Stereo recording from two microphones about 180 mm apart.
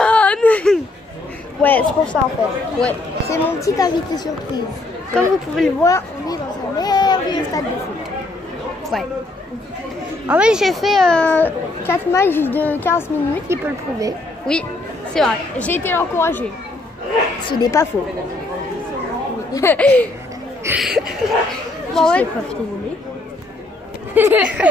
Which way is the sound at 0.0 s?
10° left (ahead or behind).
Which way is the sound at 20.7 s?
15° right (ahead or behind).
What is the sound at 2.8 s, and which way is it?
Speech, 10° left (ahead or behind).